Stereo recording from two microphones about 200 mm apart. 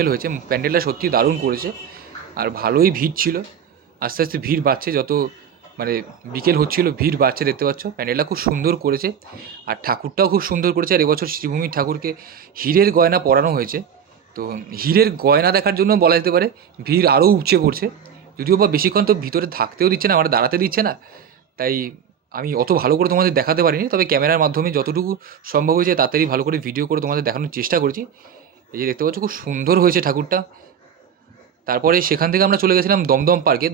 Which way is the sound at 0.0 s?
45° right (ahead or behind).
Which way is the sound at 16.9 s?
50° right (ahead or behind).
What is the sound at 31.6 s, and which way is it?
Speech, 45° right (ahead or behind).